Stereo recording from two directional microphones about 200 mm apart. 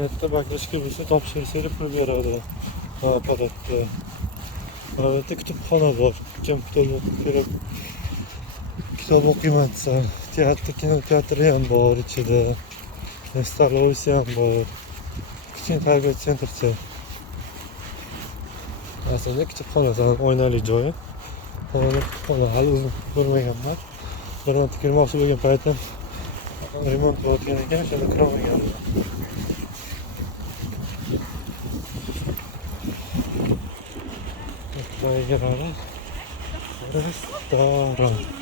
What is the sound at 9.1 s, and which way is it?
Speech, 45° left (ahead or behind).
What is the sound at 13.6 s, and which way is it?
Speech, 50° left (ahead or behind).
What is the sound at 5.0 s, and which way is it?
Speech, 35° left (ahead or behind).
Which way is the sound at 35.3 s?
50° left (ahead or behind).